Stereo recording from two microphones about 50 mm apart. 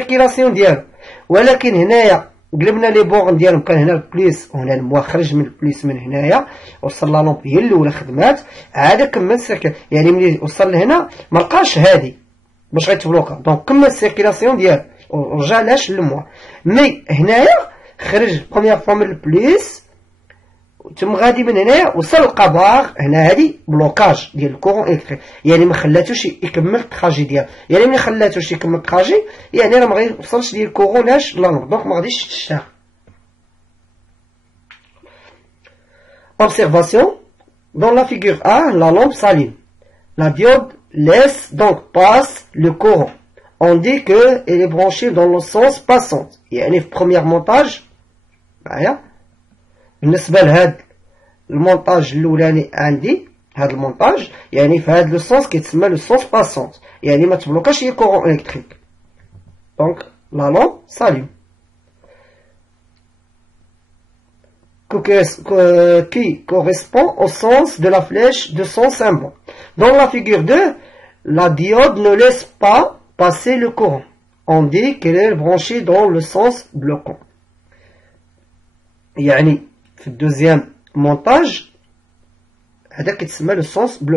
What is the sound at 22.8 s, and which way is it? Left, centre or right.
Speech, centre.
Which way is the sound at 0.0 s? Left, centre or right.
Centre.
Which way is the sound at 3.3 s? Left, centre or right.
Centre.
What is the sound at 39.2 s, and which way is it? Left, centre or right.
Speech, left.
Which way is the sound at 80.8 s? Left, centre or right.
Centre.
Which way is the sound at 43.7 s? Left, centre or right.
Centre.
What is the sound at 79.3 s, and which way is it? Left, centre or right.
A man's voice, left.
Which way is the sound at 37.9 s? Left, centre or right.
Centre.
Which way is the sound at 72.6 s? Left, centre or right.
Left.